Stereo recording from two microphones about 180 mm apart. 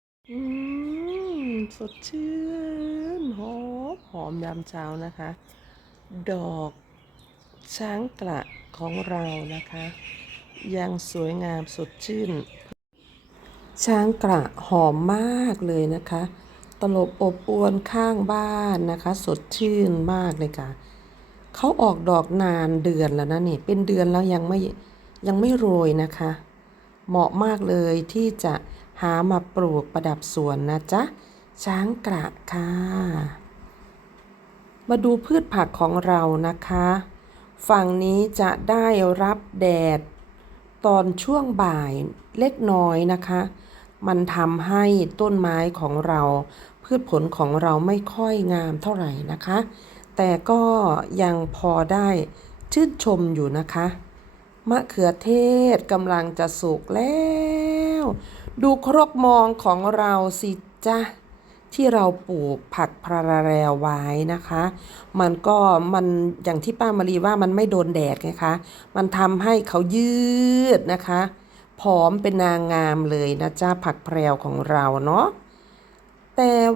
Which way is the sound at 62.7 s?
Centre (ahead or behind).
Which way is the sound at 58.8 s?
Centre (ahead or behind).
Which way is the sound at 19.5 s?
5° right (ahead or behind).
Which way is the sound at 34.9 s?
5° right (ahead or behind).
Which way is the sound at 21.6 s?
Centre (ahead or behind).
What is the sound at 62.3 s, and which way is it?
A woman's voice, 25° right (ahead or behind).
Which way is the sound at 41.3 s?
5° right (ahead or behind).